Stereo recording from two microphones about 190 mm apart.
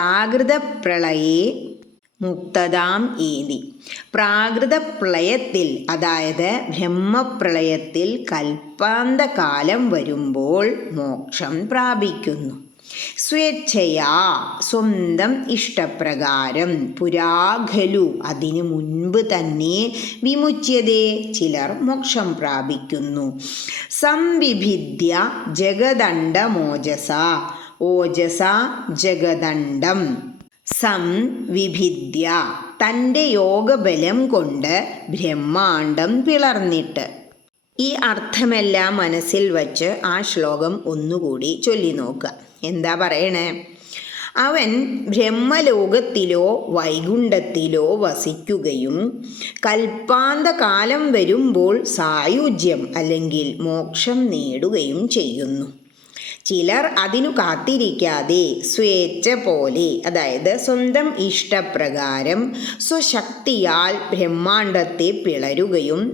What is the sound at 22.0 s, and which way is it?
A woman's voice, 20° left (ahead or behind).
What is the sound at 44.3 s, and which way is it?
A woman's voice, 10° left (ahead or behind).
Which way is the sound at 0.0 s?
5° left (ahead or behind).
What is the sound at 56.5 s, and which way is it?
A woman's voice, 10° left (ahead or behind).